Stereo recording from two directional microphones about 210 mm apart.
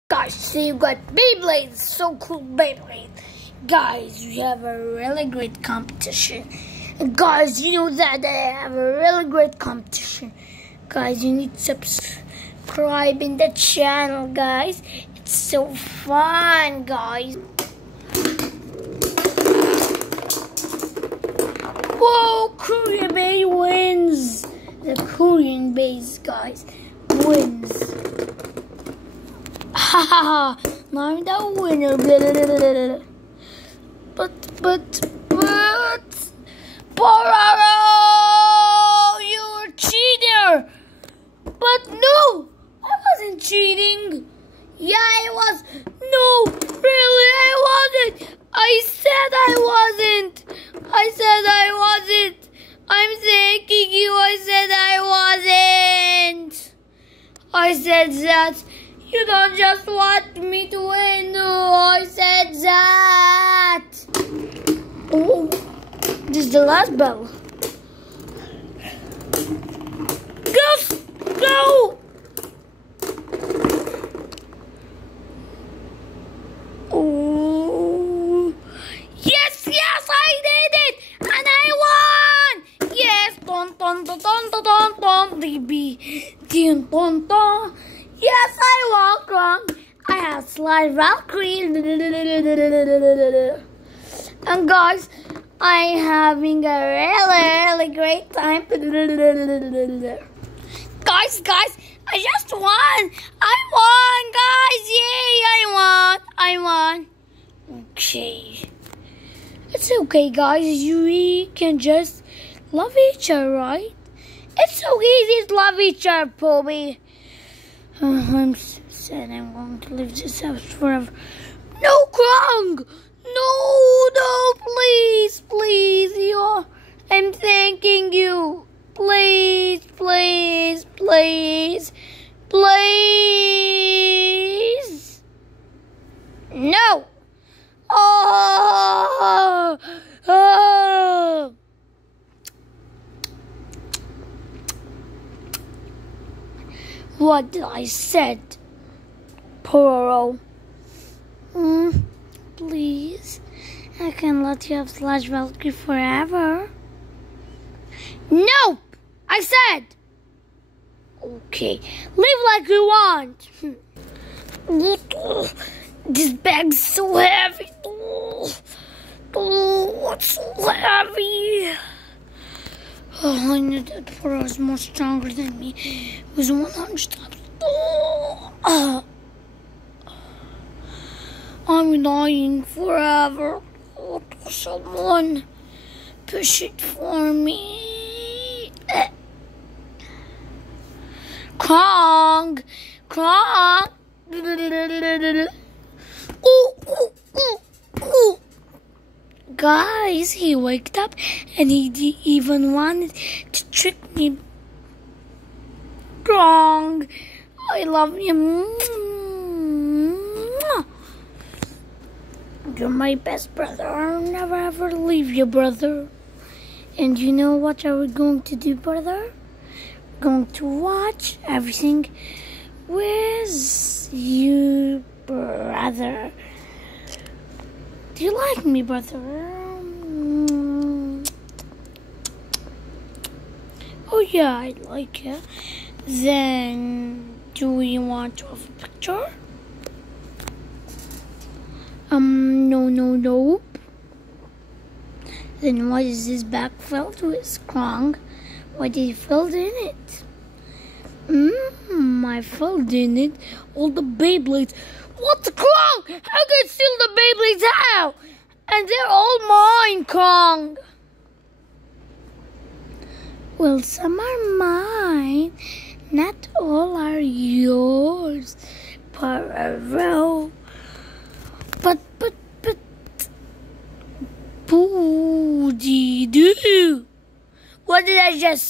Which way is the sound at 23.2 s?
15° left (ahead or behind).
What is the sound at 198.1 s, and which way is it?
Babbling, 20° right (ahead or behind).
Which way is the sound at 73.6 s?
5° right (ahead or behind).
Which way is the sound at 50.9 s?
5° left (ahead or behind).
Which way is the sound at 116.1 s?
5° right (ahead or behind).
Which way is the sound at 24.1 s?
30° left (ahead or behind).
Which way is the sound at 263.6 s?
10° right (ahead or behind).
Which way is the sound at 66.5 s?
10° right (ahead or behind).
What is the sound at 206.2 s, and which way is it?
Speech, 10° right (ahead or behind).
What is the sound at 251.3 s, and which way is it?
Speech, 5° right (ahead or behind).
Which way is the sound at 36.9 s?
Centre (ahead or behind).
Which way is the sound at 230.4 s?
Centre (ahead or behind).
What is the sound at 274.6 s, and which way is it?
A woman's voice, centre (ahead or behind).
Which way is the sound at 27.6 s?
10° right (ahead or behind).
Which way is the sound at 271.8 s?
15° right (ahead or behind).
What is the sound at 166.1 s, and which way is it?
A woman's voice, centre (ahead or behind).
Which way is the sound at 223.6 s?
20° right (ahead or behind).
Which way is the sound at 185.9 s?
Centre (ahead or behind).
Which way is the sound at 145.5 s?
5° right (ahead or behind).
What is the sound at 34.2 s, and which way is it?
Speech, 5° right (ahead or behind).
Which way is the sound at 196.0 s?
5° right (ahead or behind).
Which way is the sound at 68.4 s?
10° right (ahead or behind).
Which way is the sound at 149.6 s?
5° right (ahead or behind).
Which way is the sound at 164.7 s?
10° right (ahead or behind).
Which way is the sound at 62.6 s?
20° right (ahead or behind).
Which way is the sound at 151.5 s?
10° right (ahead or behind).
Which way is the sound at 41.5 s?
10° right (ahead or behind).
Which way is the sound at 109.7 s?
5° right (ahead or behind).